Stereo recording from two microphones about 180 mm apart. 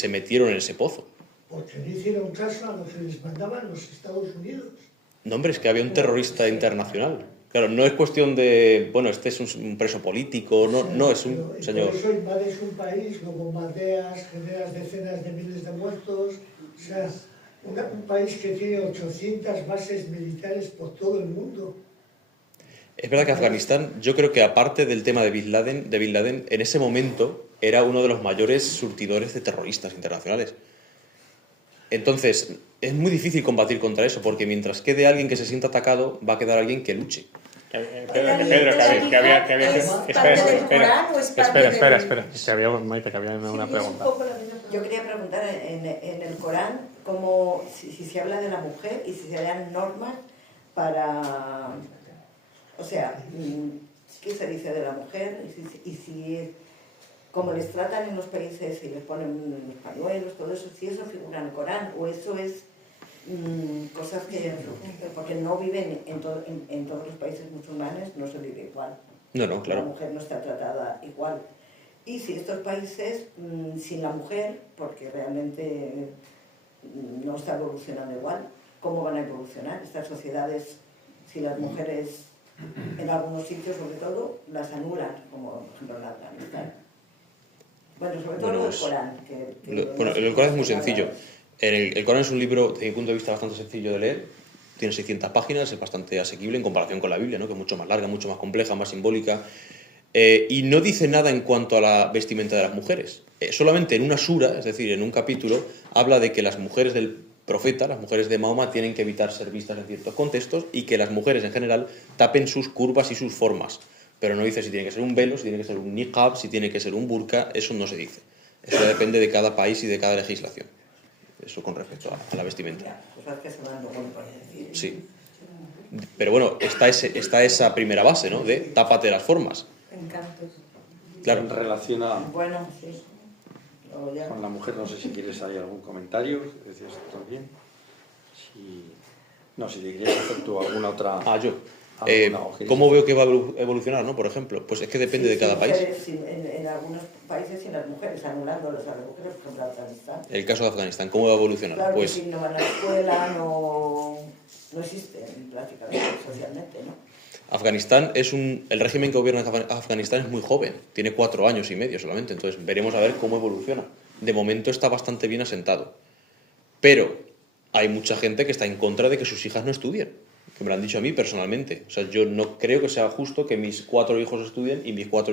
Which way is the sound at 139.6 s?
30° right (ahead or behind).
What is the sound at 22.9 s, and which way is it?
Speech, 50° right (ahead or behind).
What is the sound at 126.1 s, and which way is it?
Speech, 55° right (ahead or behind).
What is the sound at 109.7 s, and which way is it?
Speech, 45° right (ahead or behind).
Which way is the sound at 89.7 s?
55° right (ahead or behind).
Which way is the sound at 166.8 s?
55° right (ahead or behind).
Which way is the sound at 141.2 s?
50° right (ahead or behind).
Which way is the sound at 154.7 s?
35° left (ahead or behind).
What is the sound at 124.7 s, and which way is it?
Speech, 55° right (ahead or behind).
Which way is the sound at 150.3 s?
55° right (ahead or behind).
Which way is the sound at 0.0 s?
55° right (ahead or behind).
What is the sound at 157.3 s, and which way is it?
A man's voice, 55° right (ahead or behind).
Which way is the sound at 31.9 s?
50° right (ahead or behind).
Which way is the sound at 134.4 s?
30° right (ahead or behind).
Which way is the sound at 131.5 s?
25° right (ahead or behind).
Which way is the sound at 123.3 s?
40° left (ahead or behind).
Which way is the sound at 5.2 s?
50° right (ahead or behind).